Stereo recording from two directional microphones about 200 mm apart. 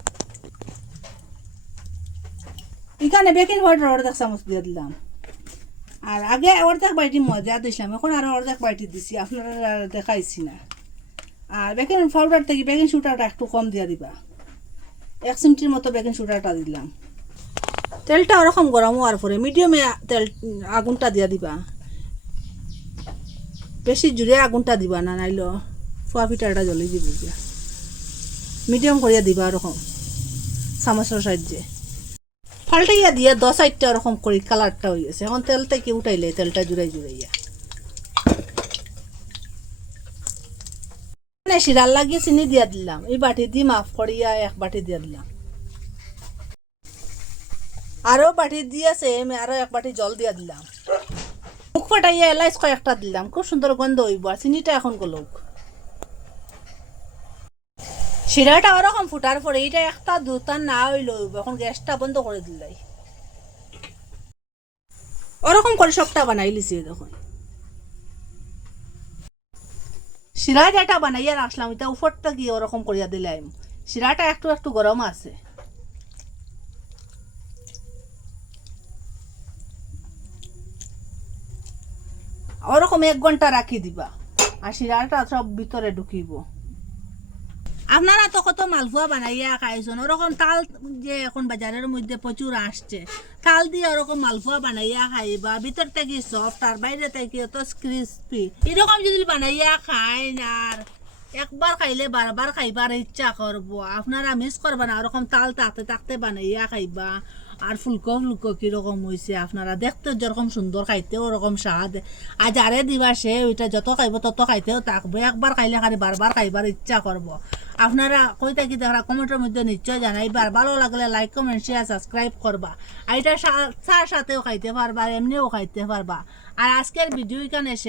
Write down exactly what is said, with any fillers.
এখানে baking powder অর্ধেক চামচ দিয়ে দিলাম আর আগে অর্ধেক বাটি মজা দিছিলাম এখন আরও অর্ধেক বাটি দিছি আপনারা দেখাইছি না আর বেকিং পাউডার থেকে বেকিং সোডাটা একটু কম দিয়ে দিবা এক চিমটির মতো বেকিং সোডাটা দিলাম তেলটা ওরকম গরম হওয়ার পরে মিডিয়ামে তেল আগুনটা দিয়ে দিবা বেশি জুড়ে আগুনটা দিবা না নাইল ফুয়া পিঠাটা জ্বলে দিব মিডিয়াম করিয়া দিবা ওরকম চামচের সাহায্যে ফাল্টাইয়া দিয়ে দশ সাইডটা ওরকম করি কালারটা হয়ে গেছে এখন তেল থেকে উঠাইলে তেলটা জুড়াই জুড়াইয়া শিরার লাগিয়ে চিনি দিয়া দিলাম এই বাটি দিয়ে মাফ করিয়া এক বাটি দিয়া দিলাম আরও বাটি দিয়েছে আমি আরও এক বাটি জল দিয়া দিলাম মুখ ফাটাইয়া এলাইচ কয়েকটা দিলাম খুব সুন্দর গন্ধ হইব আর চিনিটা এখন গলুক শিরাটা ওরকম ফুটার পরে এইটা একটা দুটা না হইল এখন গ্যাসটা বন্ধ করে দিলাই ওরকম করে সবটা বানাই লিছি দেখুন শিরা যেটা বানাইয়া রাখলাম এটা উপরটা গিয়ে ওরকম করিয়া দিলাম শিরাটা একটু একটু গরম আছে ওরকম এক ঘন্টা রাখি দিবা আর শিরাটা সব ভিতরে ঢুকিব আপনারা তো কত মালপোয়া বানাইয়া খাইছেন ওরকম তাল যে এখন বাজারের মধ্যে প্রচুর আসছে তাল দিয়ে ওরকম মালপোয়া বানাইয়া খাইবা ভিতর থেকে সফট আর বাইরে থেকে অত ক্রিস্পি এরকম যদি বানাইয়া খাই আর একবার খাইলে বারবার খাইবার ইচ্ছা করবো আপনারা মিস করবা না ওরকম তাল থাকতে থাকতে বানাইয়া খাইবা আর ফুলকো ফুলকো কিরকম হয়েছে আপনারা দেখতে যেরকম সুন্দর খাইতে ওরকম স্বাদ আর যারে দিবা সে ওইটা যত খাইব তত খাইতেও থাকবো একবার খাইলে খালি বারবার খাইবার ইচ্ছা করবো আপনারা কই থাকি দেখা কমেন্টের মধ্যে নিশ্চয় জানাইবার ভালো লাগলে লাইক কমেন্ট শেয়ার সাবস্ক্রাইব করবা আর এটা চার সাথেও খাইতে পারবা এমনিও খাইতে পারবা আর আজকের ভিডিও এখানে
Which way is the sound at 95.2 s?
45° left (ahead or behind).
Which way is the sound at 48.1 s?
10° right (ahead or behind).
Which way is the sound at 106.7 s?
40° left (ahead or behind).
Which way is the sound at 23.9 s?
20° right (ahead or behind).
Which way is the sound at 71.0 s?
10° right (ahead or behind).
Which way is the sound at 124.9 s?
25° left (ahead or behind).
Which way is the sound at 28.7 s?
20° right (ahead or behind).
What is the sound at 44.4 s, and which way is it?
A woman's voice, 30° right (ahead or behind).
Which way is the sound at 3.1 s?
25° left (ahead or behind).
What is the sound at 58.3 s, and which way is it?
A woman's voice, 20° right (ahead or behind).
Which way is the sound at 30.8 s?
20° right (ahead or behind).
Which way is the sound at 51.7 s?
25° right (ahead or behind).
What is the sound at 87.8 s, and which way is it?
A man's voice, 45° left (ahead or behind).